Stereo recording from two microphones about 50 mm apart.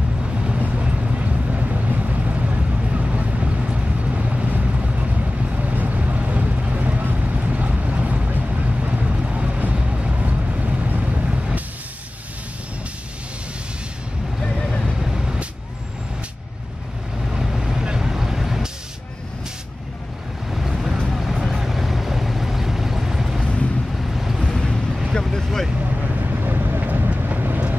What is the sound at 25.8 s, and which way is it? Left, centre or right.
Vehicle, right.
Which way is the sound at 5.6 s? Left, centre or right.
Right.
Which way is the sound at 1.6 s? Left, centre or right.
Right.